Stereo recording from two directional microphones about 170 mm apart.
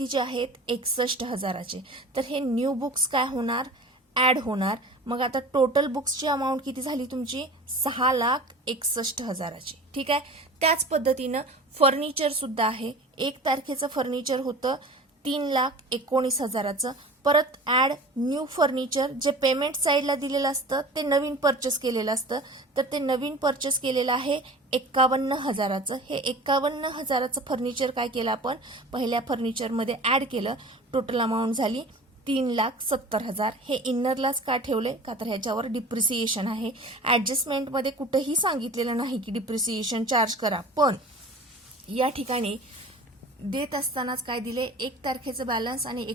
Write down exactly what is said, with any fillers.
जे आहेत एकसष्ट हजाराचे, तर हे न्यू बुक्स काय होणार, ऍड होणार. मग आता टोटल बुक्सची अमाऊंट किती झाली तुमची, सहा लाख एकसष्ट हजाराची. ठीक आहे. त्याच पद्धतीनं फर्निचर सुद्धा आहे. एक तारखेचं फर्निचर होतं तीन लाख एकोणीस हजाराचं. परत ऍड न्यू फर्निचर, जे पेमेंट साईडला दिलेलं असतं ते नवीन परचेस केलेलं असतं, तर ते नवीन परचेस केलेलं आहे एक्कावन्न हजाराचं. हे एक्कावन्न हजाराचं फर्निचर काय केलं आपण, पहिल्या फर्निचरमध्ये ऍड केलं. टोटल अमाऊंट झाली तीन लाख सत्तर हजार. हे इनरलाच का ठेवले, का तर ह्याच्यावर डिप्रिसिएशन आहे. ऍडजस्टमेंटमध्ये कुठेही सांगितलेलं नाही की डिप्रिसिएशन चार्ज करा, पण या ठिकाणी देत असतानाच काय दिले, एक तारखेचं बॅलन्स आणि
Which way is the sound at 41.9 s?
35° right (ahead or behind).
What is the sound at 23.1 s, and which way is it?
A woman's voice, 25° right (ahead or behind).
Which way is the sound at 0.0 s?
25° right (ahead or behind).